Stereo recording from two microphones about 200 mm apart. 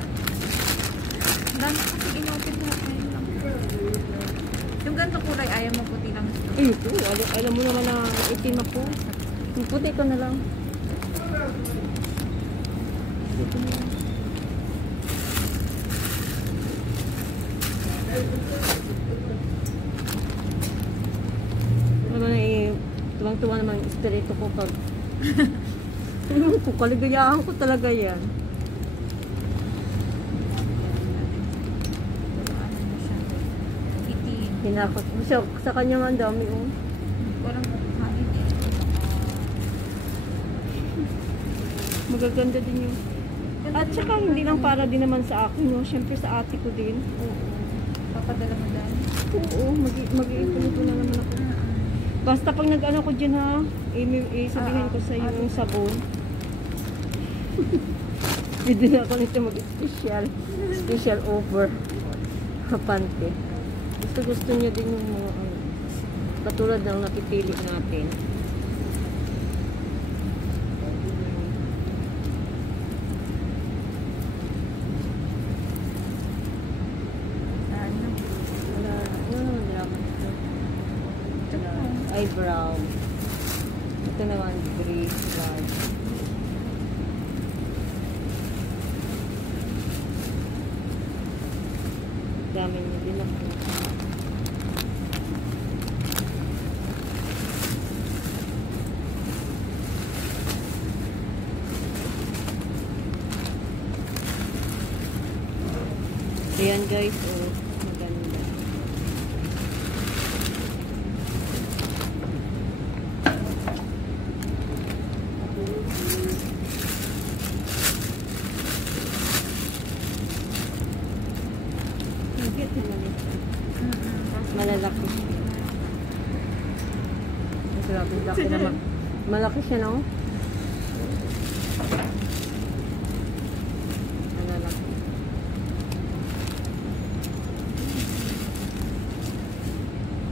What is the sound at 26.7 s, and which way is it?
Speech, 20° right (ahead or behind).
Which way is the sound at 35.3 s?
15° right (ahead or behind).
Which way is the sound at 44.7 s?
35° right (ahead or behind).